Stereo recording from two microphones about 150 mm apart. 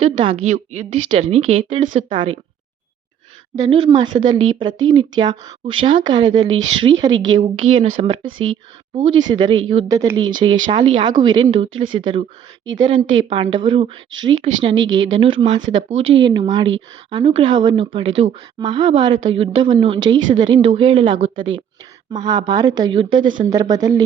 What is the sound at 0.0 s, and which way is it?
A woman's voice, 40° right (ahead or behind).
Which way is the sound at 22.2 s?
30° right (ahead or behind).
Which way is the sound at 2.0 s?
35° right (ahead or behind).